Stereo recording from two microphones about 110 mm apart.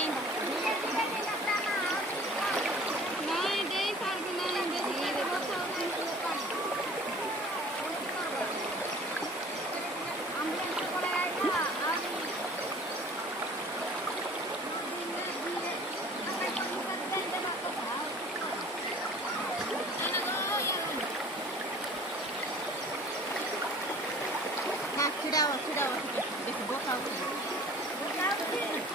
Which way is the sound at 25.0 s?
35° left (ahead or behind).